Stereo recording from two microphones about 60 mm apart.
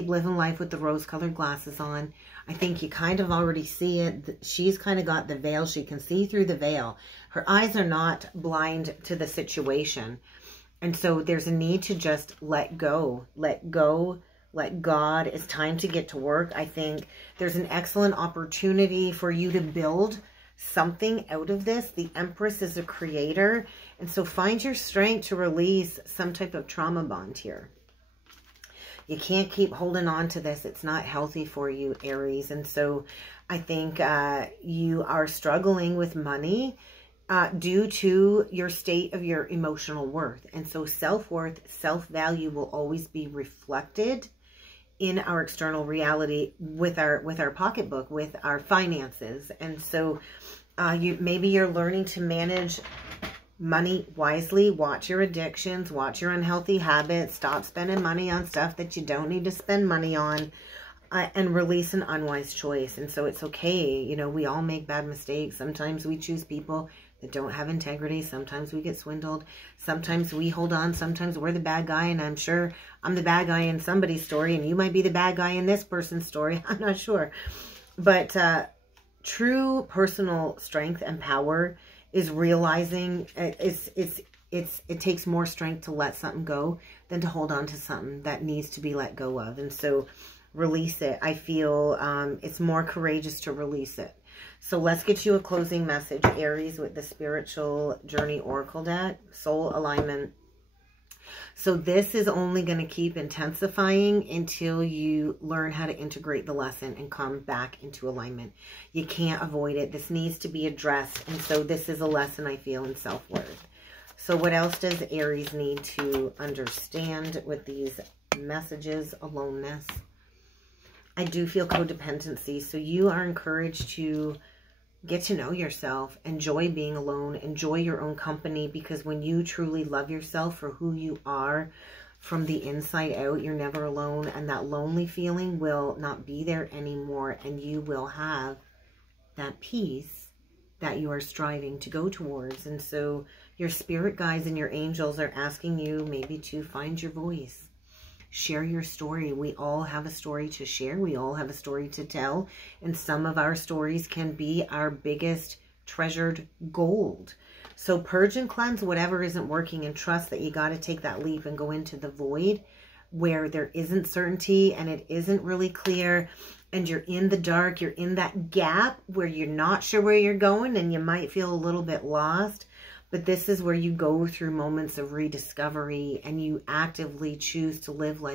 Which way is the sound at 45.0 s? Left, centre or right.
Right.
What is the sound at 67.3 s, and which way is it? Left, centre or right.
Speech, right.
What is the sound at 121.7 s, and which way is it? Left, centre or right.
Speech, right.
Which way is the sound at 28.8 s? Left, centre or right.
Right.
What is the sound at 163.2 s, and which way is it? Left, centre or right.
Speech, right.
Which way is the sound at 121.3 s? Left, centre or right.
Right.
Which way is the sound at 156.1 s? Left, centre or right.
Right.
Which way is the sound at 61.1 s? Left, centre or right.
Right.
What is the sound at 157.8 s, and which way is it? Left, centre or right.
Speech, right.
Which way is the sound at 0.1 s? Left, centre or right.
Right.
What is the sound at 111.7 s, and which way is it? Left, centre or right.
Speech, right.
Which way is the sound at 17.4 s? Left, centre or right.
Right.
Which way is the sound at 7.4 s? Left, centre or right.
Right.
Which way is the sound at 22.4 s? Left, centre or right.
Right.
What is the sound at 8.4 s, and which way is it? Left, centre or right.
Speech, right.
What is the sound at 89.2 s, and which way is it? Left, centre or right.
Speech, right.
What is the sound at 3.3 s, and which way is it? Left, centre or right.
Speech, right.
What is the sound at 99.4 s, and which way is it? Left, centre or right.
Speech, right.